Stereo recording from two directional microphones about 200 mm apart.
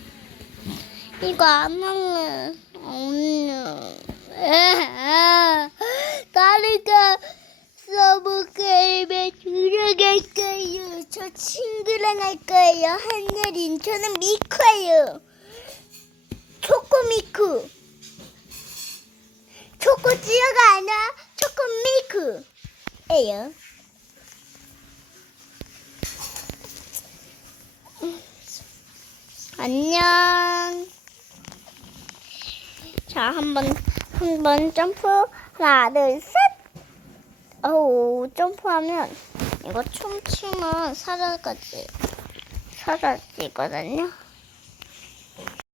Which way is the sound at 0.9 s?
15° left (ahead or behind).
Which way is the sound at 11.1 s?
10° left (ahead or behind).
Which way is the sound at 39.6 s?
5° right (ahead or behind).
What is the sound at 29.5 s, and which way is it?
A child's voice, 5° left (ahead or behind).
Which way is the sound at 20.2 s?
Centre (ahead or behind).